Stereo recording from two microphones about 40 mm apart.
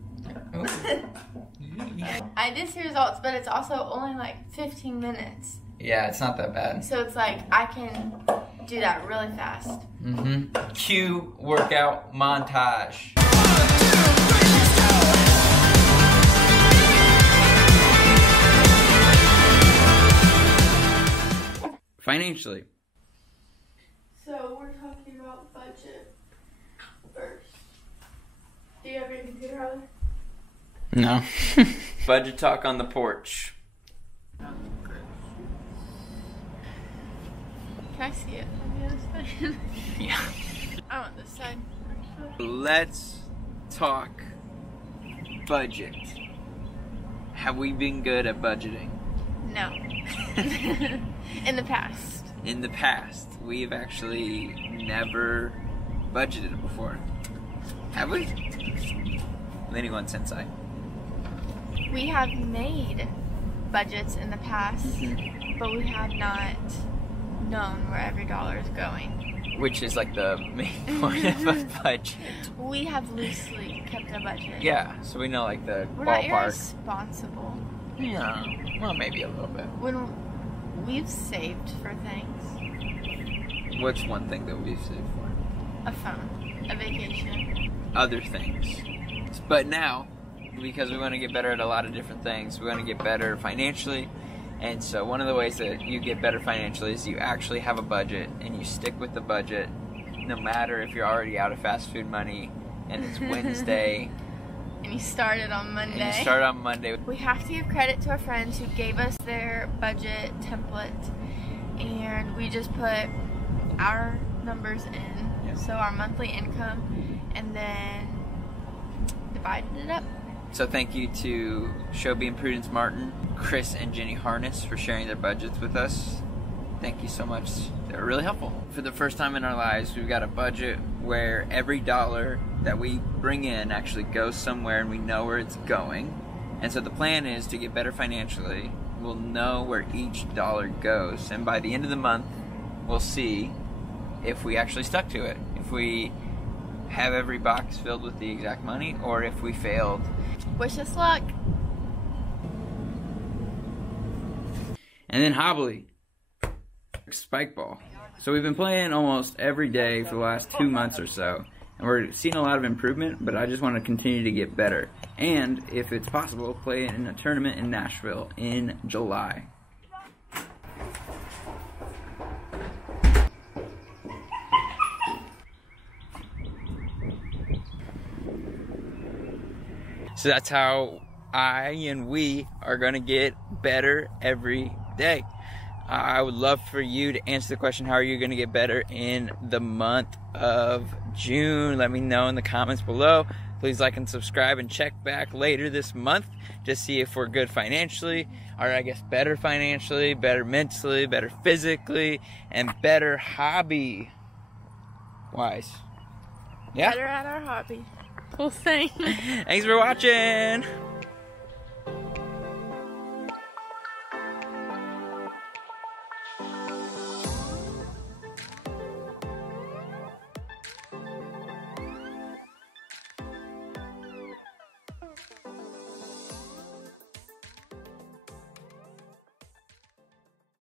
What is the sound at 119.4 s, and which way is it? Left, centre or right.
Speech, centre.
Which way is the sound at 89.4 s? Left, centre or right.
Centre.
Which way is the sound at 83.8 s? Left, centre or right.
Centre.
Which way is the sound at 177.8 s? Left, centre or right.
Centre.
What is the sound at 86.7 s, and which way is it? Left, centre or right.
Speech, centre.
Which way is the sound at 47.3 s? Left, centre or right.
Centre.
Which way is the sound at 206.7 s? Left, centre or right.
Centre.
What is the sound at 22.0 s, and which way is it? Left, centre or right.
Speech, left.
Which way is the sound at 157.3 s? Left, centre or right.
Left.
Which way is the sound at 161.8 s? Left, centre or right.
Left.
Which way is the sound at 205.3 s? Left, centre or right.
Centre.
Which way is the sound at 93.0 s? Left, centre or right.
Centre.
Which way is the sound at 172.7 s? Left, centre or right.
Centre.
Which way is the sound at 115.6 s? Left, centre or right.
Centre.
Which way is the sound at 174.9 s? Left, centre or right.
Centre.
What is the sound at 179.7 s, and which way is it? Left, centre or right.
Vehicle, centre.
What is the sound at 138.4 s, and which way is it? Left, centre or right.
Speech, centre.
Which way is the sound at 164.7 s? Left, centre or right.
Left.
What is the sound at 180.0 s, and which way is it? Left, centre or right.
Speech, centre.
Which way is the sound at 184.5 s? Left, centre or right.
Centre.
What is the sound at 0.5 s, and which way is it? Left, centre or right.
Chuckle, centre.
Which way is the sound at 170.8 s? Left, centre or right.
Centre.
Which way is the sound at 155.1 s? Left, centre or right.
Left.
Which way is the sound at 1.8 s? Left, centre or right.
Centre.